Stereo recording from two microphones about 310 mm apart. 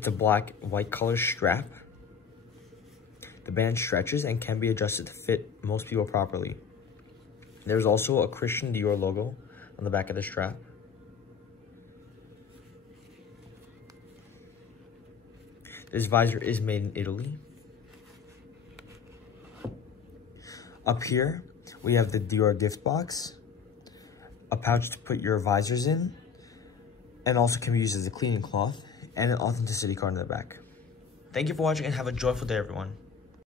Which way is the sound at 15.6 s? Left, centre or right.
Centre.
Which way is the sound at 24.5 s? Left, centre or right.
Centre.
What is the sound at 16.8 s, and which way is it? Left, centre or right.
Speech, centre.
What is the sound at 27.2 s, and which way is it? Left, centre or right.
Speech, centre.